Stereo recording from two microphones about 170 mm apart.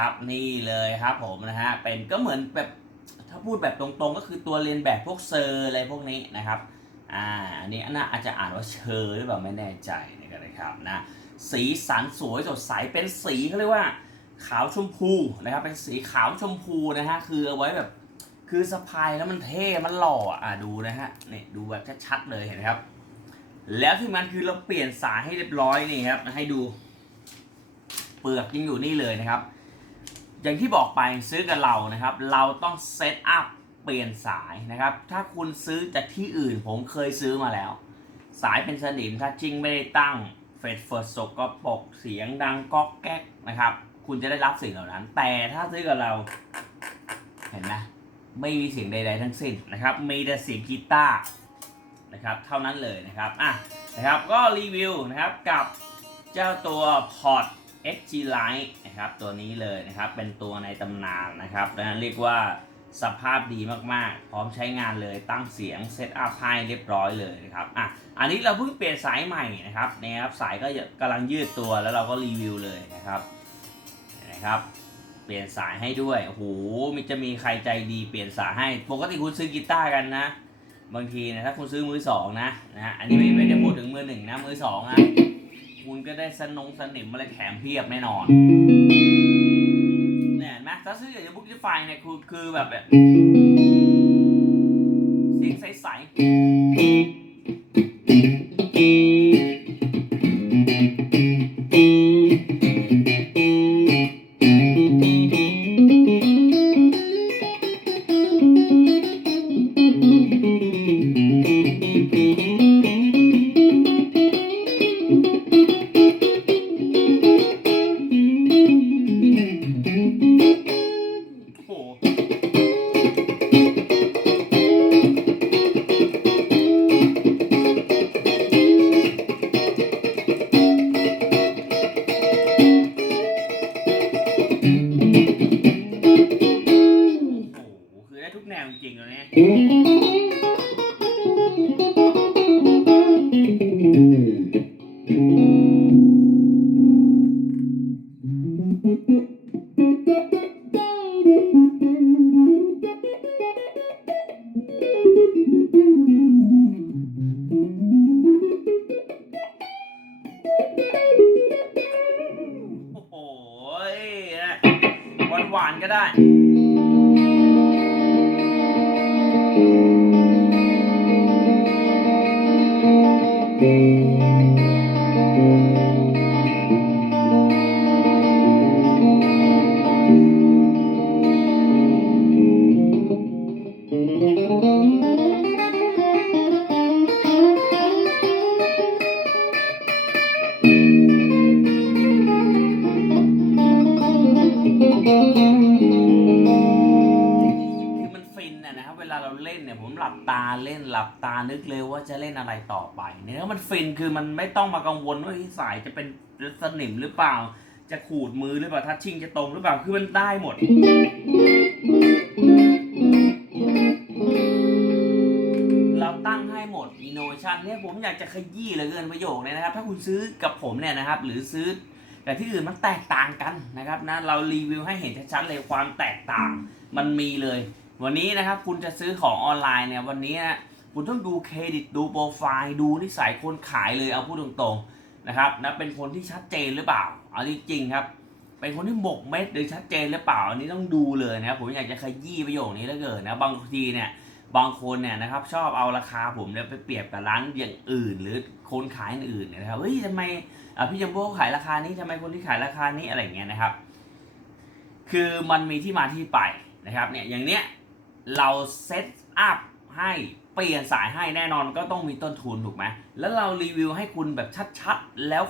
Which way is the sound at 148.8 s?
50° left (ahead or behind).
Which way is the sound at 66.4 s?
5° right (ahead or behind).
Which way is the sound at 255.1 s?
5° right (ahead or behind).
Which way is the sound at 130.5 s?
45° left (ahead or behind).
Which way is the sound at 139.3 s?
50° left (ahead or behind).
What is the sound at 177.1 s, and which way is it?
Music, 45° left (ahead or behind).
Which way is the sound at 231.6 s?
10° right (ahead or behind).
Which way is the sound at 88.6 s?
45° left (ahead or behind).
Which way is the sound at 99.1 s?
50° left (ahead or behind).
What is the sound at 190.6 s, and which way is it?
Music, 45° left (ahead or behind).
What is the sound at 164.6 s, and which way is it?
Music, 45° left (ahead or behind).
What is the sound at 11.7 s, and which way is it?
Speech, 20° right (ahead or behind).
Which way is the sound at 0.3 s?
20° right (ahead or behind).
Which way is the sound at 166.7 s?
45° left (ahead or behind).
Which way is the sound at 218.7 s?
15° right (ahead or behind).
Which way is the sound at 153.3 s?
45° left (ahead or behind).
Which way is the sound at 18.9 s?
20° right (ahead or behind).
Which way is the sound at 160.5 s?
45° left (ahead or behind).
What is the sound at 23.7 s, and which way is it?
Speech, 15° right (ahead or behind).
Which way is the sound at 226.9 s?
5° right (ahead or behind).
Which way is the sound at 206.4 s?
10° right (ahead or behind).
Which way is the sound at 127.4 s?
50° left (ahead or behind).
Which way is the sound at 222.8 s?
15° right (ahead or behind).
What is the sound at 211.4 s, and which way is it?
Music, 50° left (ahead or behind).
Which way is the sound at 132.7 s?
45° left (ahead or behind).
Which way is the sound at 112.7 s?
50° left (ahead or behind).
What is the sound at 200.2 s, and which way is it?
Speech, 5° right (ahead or behind).